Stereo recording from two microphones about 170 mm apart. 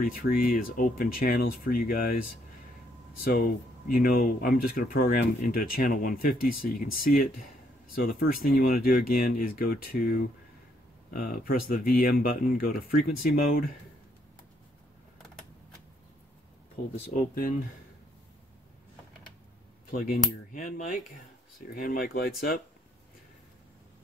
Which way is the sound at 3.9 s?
55° left (ahead or behind).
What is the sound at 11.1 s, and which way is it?
Speech, 60° left (ahead or behind).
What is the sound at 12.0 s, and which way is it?
Speech, 60° left (ahead or behind).